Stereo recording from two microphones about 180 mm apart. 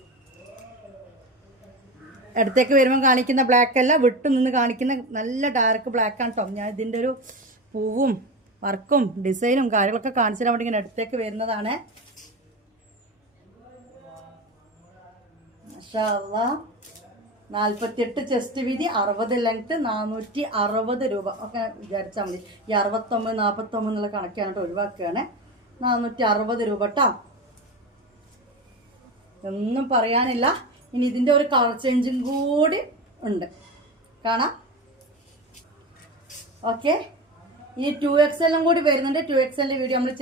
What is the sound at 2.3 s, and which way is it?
A woman's voice, 45° right (ahead or behind).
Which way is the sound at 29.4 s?
30° right (ahead or behind).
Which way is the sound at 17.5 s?
25° right (ahead or behind).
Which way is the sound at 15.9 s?
25° right (ahead or behind).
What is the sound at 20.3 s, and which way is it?
Speech, 30° right (ahead or behind).